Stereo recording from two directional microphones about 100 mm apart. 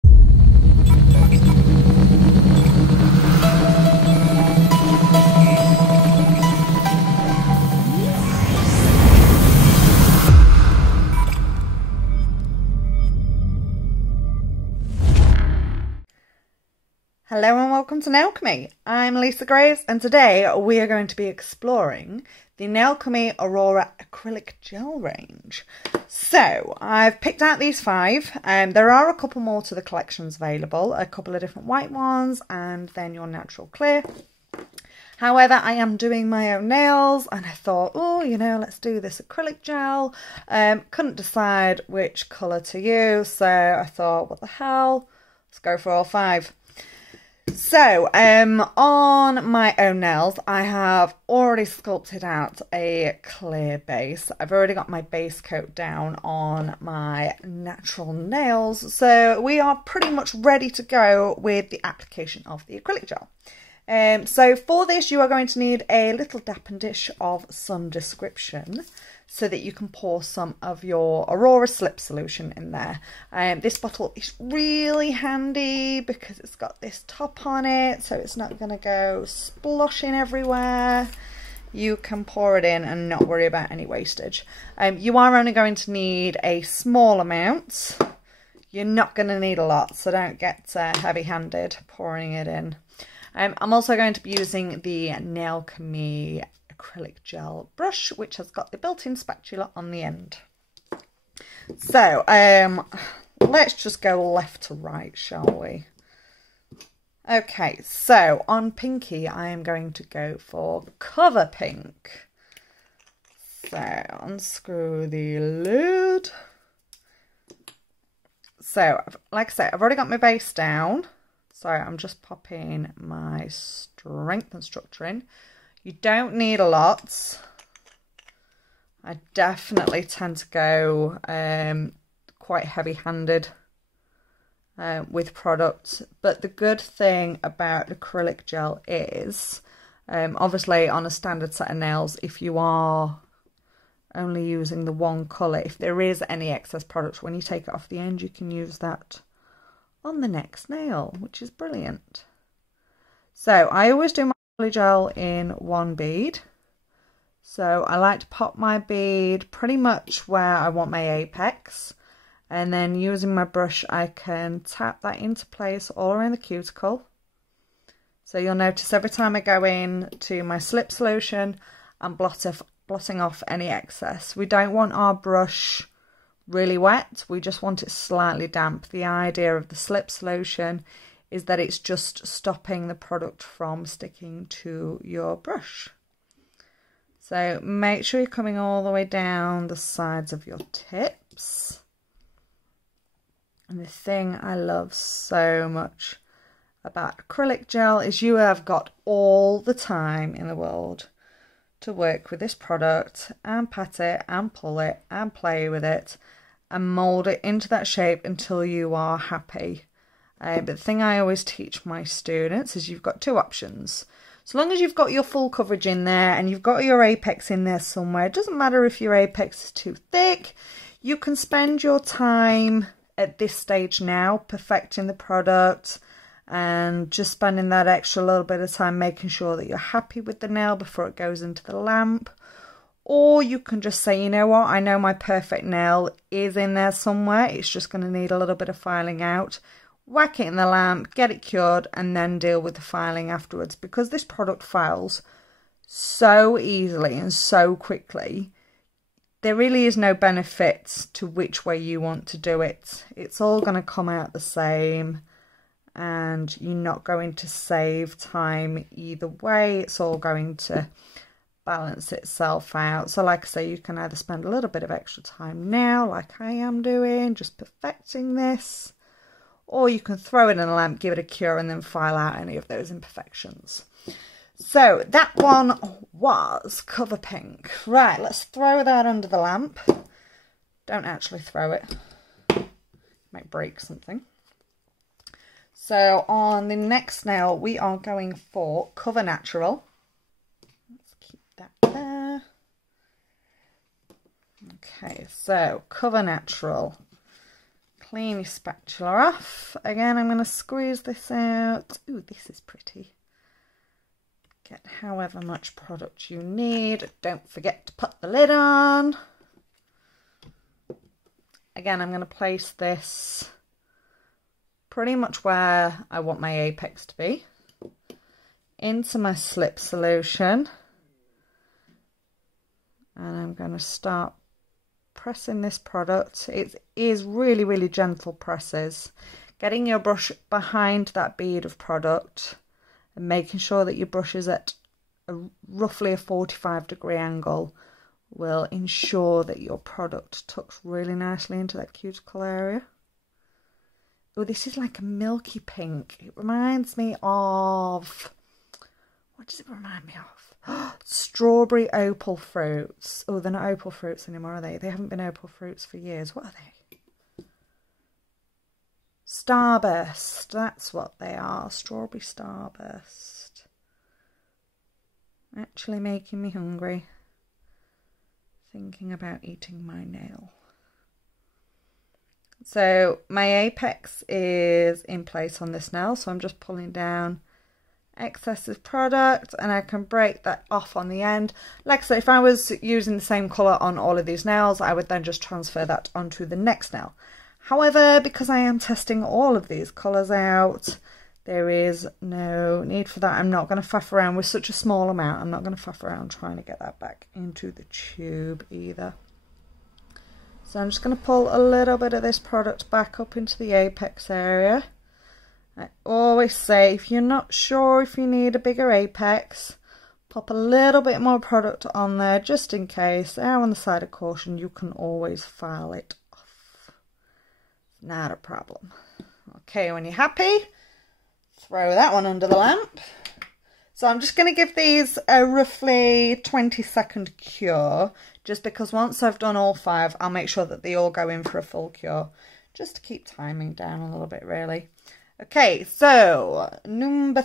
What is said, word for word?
Hello and welcome to Nailchemy. I'm Lisa Graves and today we are going to be exploring the Nailchemy Aurora Acrylic Gel range. So I've picked out these five and um, there are a couple more to the collections available, a couple of different white ones and then your natural clear. However, I am doing my own nails and I thought, oh, you know, let's do this acrylic gel. Um, couldn't decide which colour to use, so I thought, what the hell, let's go for all five. So, um, on my own nails, I have already sculpted out a clear base. I've already got my base coat down on my natural nails. So we are pretty much ready to go with the application of the acrylic gel. Um, so for this, you are going to need a little dappen dish of some description, so that you can pour some of your Aurora Slip solution in there. Um, this bottle is really handy because it's got this top on it, so it's not going to go sploshing everywhere. You can pour it in and not worry about any wastage. Um, you are only going to need a small amount. You're not going to need a lot, so don't get uh, heavy-handed pouring it in. Um, I'm also going to be using the Nailchemy acrylic gel brush, which has got the built-in spatula on the end. So um let's just go left to right, shall we? Okay, so on pinky I am going to go for Cover Pink. So unscrew the lid. So like I said, I've already got my base down, so I'm just popping my strength and structure in. You don't need a lot. I definitely tend to go um, quite heavy-handed uh, with products. But the good thing about acrylic gel is, um, obviously on a standard set of nails, if you are only using the one colour, if there is any excess product, when you take it off the end, you can use that on the next nail, which is brilliant. So I always do my gel in one bead, so I like to pop my bead pretty much where I want my apex, and then using my brush I can tap that into place all around the cuticle. So you'll notice every time I go in to my slip solution, I'm blot off, blotting off any excess. We don't want our brush really wet, we just want it slightly damp. The idea of the slip solution is that it's just stopping the product from sticking to your brush. So make sure you're coming all the way down the sides of your tips. And the thing I love so much about acrylic gel is you have got all the time in the world to work with this product and pat it and pull it and play with it and mould it into that shape until you are happy. Uh, but the thing I always teach my students is you've got two options. So long as you've got your full coverage in there and you've got your apex in there somewhere, it doesn't matter if your apex is too thick, you can spend your time at this stage now perfecting the product and just spending that extra little bit of time making sure that you're happy with the nail before it goes into the lamp. Or you can just say, you know what, I know my perfect nail is in there somewhere. It's just going to need a little bit of filing out. Whack it in the lamp, get it cured, and then deal with the filing afterwards. Because this product files so easily and so quickly, there really is no benefit to which way you want to do it. It's all going to come out the same, and you're not going to save time either way. It's all going to balance itself out. So like I say, you can either spend a little bit of extra time now, like I am doing, just perfecting this, or you can throw it in a lamp, give it a cure, and then file out any of those imperfections. So that one was Cover Pink. Right, let's throw that under the lamp. Don't actually throw it. It might break something. So on the next nail, we are going for Cover Natural. Let's keep that there. Okay, so Cover Natural. Clean your spatula off. Again, I'm going to squeeze this out. Ooh, this is pretty. Get however much product you need. Don't forget to put the lid on. Again, I'm going to place this pretty much where I want my apex to be. Into my slip solution. And I'm going to start pressing this product. It is really, really gentle presses. Getting your brush behind that bead of product and making sure that your brush is at a, roughly a forty-five degree angle will ensure that your product tucks really nicely into that cuticle area. Oh, this is like a milky pink. It reminds me of, what does it remind me of? Strawberry opal fruits. Oh, they're not opal fruits anymore, are they? They haven't been opal fruits for years. What are they? Starburst. That's what they are. Strawberry Starburst. Actually making me hungry. Thinking about eating my nail. So my apex is in place on this nail, so I'm just pulling down excess of product and I can break that off on the end. Like I said, if I was using the same colour on all of these nails, I would then just transfer that onto the next nail. However, because I am testing all of these colours out, there is no need for that. I'm not going to faff around with such a small amount. I'm not going to faff around trying to get that back into the tube either. So I'm just going to pull a little bit of this product back up into the apex area. I always say, if you're not sure if you need a bigger apex, pop a little bit more product on there just in case. Err on the side of caution, you can always file it off. Not a problem. Okay, when you're happy, throw that one under the lamp. So I'm just going to give these a roughly twenty second cure, just because once I've done all five, I'll make sure that they all go in for a full cure, just to keep timing down a little bit really. Okay, so number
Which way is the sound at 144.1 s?
30° left (ahead or behind).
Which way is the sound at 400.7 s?
35° left (ahead or behind).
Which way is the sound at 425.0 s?
25° left (ahead or behind).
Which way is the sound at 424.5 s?
15° left (ahead or behind).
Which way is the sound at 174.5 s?
25° left (ahead or behind).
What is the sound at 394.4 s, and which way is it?
Speech, 10° left (ahead or behind).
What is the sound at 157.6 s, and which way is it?
Speech, 40° left (ahead or behind).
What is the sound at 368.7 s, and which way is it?
Speech, 15° left (ahead or behind).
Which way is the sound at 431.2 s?
25° left (ahead or behind).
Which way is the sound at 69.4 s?
10° left (ahead or behind).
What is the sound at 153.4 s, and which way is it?
Speech, 25° left (ahead or behind).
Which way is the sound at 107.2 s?
20° left (ahead or behind).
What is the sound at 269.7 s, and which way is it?
Speech, 25° left (ahead or behind).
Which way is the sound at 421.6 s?
40° left (ahead or behind).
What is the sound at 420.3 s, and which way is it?
Speech, 20° left (ahead or behind).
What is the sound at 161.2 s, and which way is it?
Speech, 25° left (ahead or behind).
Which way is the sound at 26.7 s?
20° left (ahead or behind).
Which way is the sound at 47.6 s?
25° left (ahead or behind).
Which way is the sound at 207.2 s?
10° left (ahead or behind).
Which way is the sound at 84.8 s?
15° left (ahead or behind).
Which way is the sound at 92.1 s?
15° left (ahead or behind).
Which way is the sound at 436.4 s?
35° left (ahead or behind).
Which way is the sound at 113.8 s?
5° left (ahead or behind).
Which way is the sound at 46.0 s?
20° left (ahead or behind).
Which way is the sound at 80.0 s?
25° left (ahead or behind).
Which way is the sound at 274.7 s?
25° left (ahead or behind).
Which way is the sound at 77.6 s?
25° left (ahead or behind).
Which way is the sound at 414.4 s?
35° left (ahead or behind).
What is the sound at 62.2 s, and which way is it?
Speech, 20° left (ahead or behind).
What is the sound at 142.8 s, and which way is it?
Speech, 10° left (ahead or behind).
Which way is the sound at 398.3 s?
40° left (ahead or behind).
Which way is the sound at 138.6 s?
20° left (ahead or behind).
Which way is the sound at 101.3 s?
15° left (ahead or behind).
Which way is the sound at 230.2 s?
15° left (ahead or behind).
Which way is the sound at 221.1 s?
20° left (ahead or behind).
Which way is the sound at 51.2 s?
Centre (ahead or behind).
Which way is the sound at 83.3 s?
20° left (ahead or behind).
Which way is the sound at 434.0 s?
25° left (ahead or behind).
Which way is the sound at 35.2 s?
5° left (ahead or behind).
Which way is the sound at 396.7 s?
25° left (ahead or behind).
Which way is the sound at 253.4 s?
20° left (ahead or behind).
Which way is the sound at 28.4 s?
5° left (ahead or behind).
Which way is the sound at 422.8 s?
65° left (ahead or behind).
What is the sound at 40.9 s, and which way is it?
Speech, 5° left (ahead or behind).